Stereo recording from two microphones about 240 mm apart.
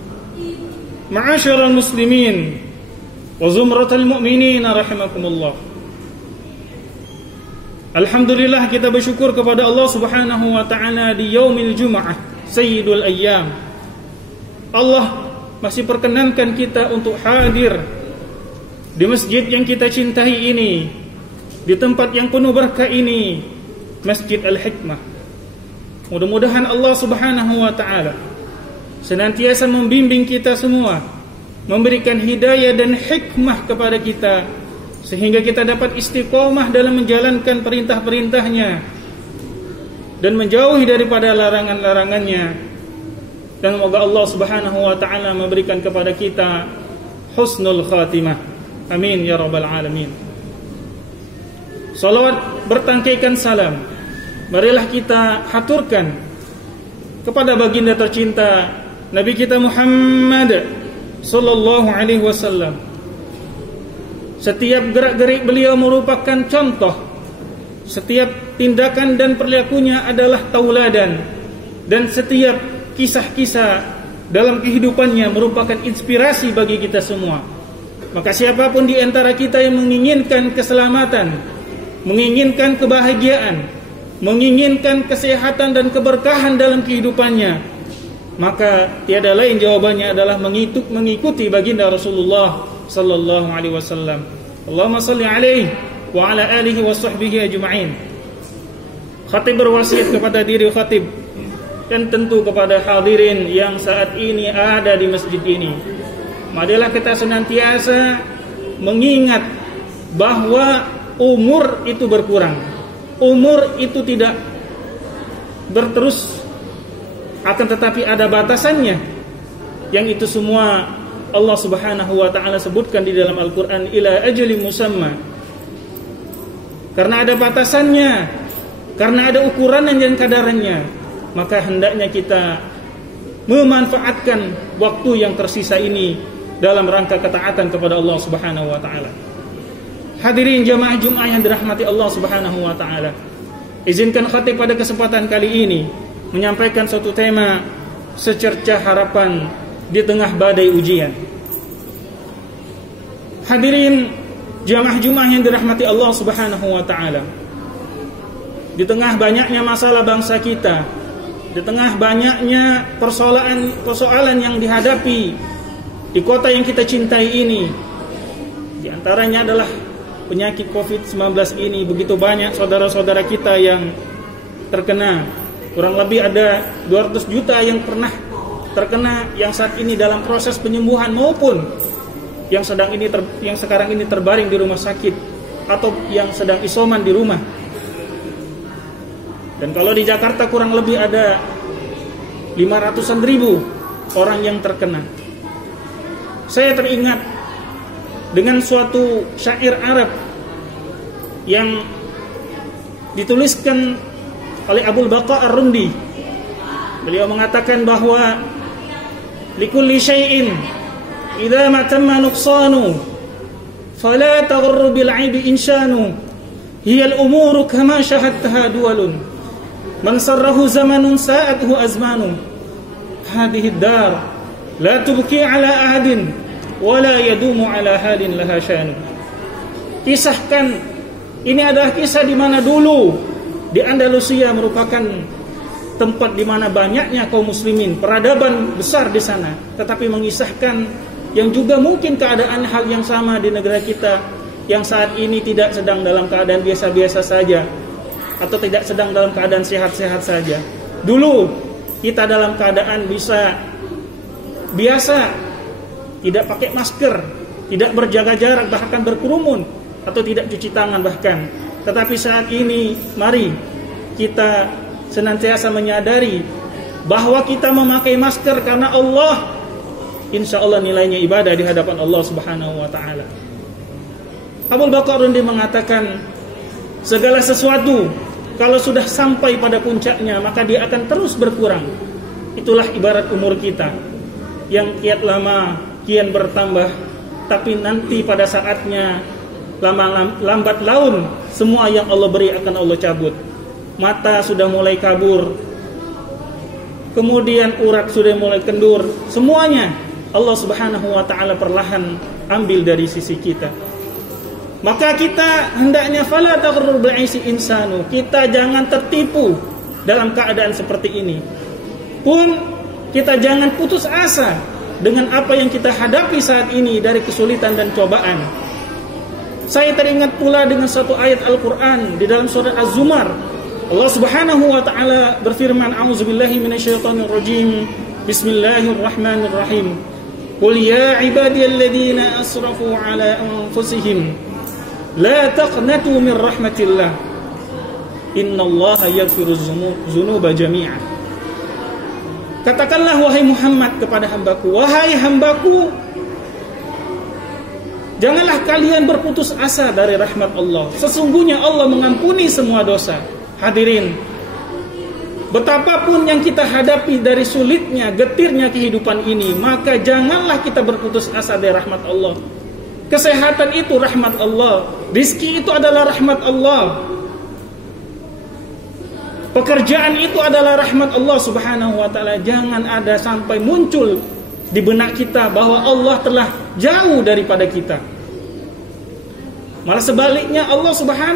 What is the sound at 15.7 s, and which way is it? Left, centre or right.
A man's voice, left.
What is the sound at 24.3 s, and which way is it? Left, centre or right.
A man's voice, left.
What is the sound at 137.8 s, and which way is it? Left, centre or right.
A man's voice, left.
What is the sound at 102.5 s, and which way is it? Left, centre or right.
A man's voice, left.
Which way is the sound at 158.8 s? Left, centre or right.
Left.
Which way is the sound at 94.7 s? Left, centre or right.
Left.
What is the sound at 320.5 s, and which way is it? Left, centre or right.
A man's voice, left.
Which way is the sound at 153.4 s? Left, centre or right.
Left.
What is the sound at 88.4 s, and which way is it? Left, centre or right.
A man's voice, left.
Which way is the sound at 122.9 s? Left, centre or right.
Left.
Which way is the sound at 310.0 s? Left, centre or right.
Left.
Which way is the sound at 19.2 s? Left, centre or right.
Left.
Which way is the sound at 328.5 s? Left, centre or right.
Left.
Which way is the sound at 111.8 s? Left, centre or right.
Left.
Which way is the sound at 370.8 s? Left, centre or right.
Left.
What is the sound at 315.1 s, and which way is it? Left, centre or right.
A man's voice, left.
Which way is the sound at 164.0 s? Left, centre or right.
Left.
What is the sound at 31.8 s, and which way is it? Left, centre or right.
A man's voice, left.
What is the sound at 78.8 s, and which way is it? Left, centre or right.
A man's voice, left.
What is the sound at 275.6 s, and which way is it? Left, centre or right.
A man's voice, left.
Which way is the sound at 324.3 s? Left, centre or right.
Left.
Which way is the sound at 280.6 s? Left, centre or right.
Left.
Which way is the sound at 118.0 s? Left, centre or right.
Left.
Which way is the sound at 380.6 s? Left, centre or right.
Left.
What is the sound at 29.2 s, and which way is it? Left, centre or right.
A man's voice, left.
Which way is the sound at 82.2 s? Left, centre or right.
Left.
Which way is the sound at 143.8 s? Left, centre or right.
Left.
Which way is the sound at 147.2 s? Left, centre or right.
Left.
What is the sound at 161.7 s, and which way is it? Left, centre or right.
A man's voice, left.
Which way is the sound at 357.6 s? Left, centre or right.
Left.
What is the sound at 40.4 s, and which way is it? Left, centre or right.
A man's voice, left.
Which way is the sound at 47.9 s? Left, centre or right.
Left.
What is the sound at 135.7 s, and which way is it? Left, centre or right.
A man's voice, left.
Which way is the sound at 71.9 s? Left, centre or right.
Left.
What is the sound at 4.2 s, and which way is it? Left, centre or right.
A man's voice, left.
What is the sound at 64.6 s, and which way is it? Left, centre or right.
Speech, left.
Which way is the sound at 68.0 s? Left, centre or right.
Left.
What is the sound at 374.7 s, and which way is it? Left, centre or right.
A man's voice, left.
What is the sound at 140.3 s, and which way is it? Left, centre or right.
A man's voice, left.